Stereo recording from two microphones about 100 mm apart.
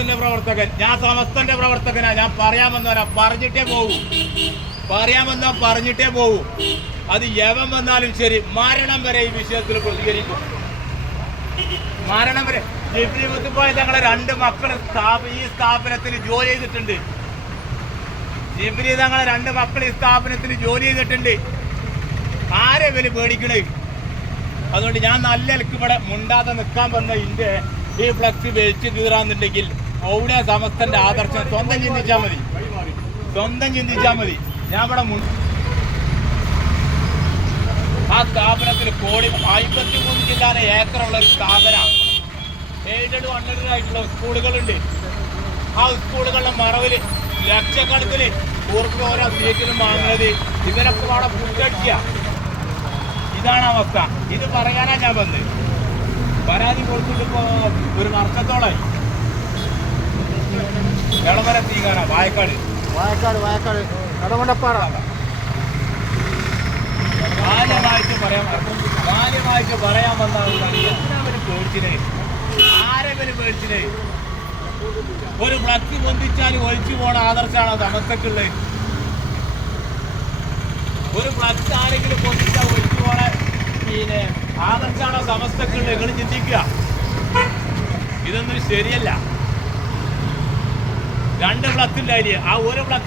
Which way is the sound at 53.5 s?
20° left (ahead or behind).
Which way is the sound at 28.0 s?
50° left (ahead or behind).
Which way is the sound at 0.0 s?
60° left (ahead or behind).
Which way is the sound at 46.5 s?
40° left (ahead or behind).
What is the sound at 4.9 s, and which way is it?
A man's voice, 50° left (ahead or behind).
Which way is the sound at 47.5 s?
45° left (ahead or behind).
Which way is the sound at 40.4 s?
45° left (ahead or behind).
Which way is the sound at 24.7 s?
55° left (ahead or behind).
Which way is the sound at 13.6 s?
10° left (ahead or behind).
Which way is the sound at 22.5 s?
35° left (ahead or behind).